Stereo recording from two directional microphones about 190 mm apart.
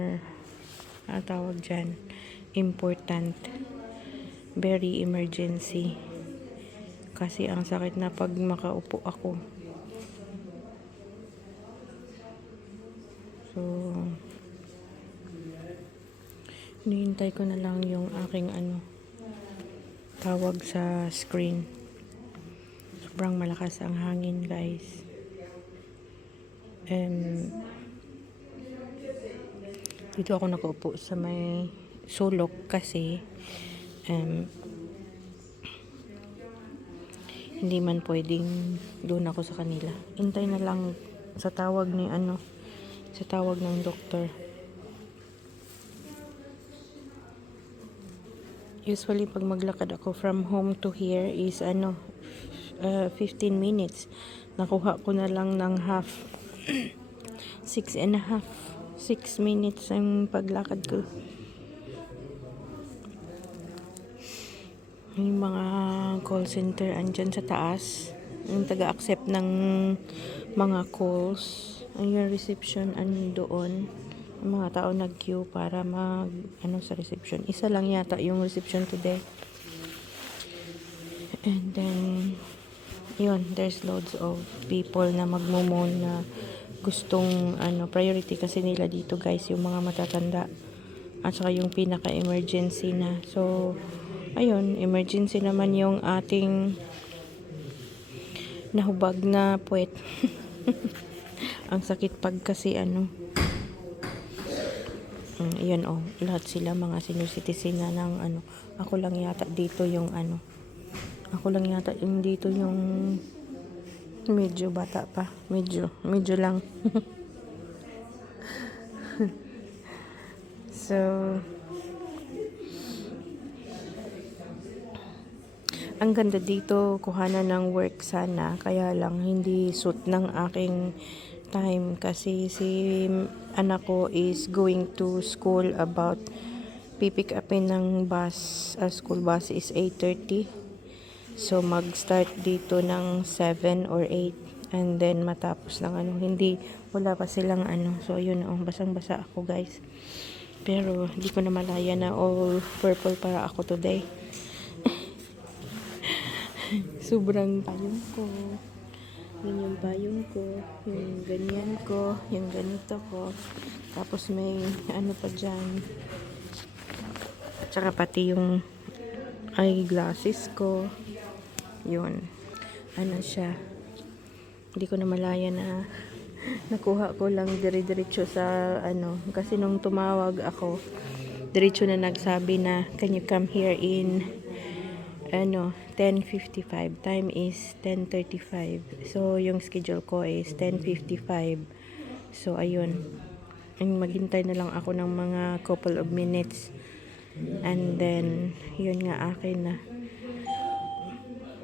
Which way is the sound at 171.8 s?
15° left (ahead or behind).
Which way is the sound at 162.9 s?
15° left (ahead or behind).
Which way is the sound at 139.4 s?
20° left (ahead or behind).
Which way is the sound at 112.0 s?
10° left (ahead or behind).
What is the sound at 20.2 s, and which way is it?
Speech, 5° left (ahead or behind).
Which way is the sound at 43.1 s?
5° left (ahead or behind).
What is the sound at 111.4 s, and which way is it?
Speech, 10° left (ahead or behind).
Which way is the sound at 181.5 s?
5° left (ahead or behind).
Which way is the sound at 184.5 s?
Centre (ahead or behind).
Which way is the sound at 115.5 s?
25° left (ahead or behind).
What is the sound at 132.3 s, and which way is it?
Mantra, 30° left (ahead or behind).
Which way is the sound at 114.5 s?
10° right (ahead or behind).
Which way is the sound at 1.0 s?
Centre (ahead or behind).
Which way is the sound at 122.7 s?
25° left (ahead or behind).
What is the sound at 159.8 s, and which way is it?
Speech, 40° left (ahead or behind).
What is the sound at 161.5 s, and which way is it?
Music, 20° left (ahead or behind).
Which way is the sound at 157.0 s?
Centre (ahead or behind).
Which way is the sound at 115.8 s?
5° left (ahead or behind).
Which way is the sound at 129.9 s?
Centre (ahead or behind).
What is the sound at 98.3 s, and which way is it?
Speech, 5° left (ahead or behind).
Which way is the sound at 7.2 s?
10° left (ahead or behind).